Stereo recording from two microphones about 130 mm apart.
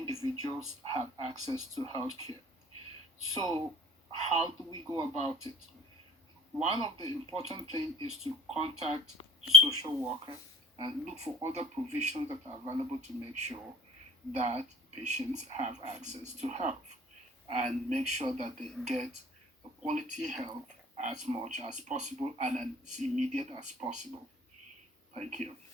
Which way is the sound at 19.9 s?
70° right (ahead or behind).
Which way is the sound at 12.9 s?
65° right (ahead or behind).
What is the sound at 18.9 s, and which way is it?
Speech, 5° right (ahead or behind).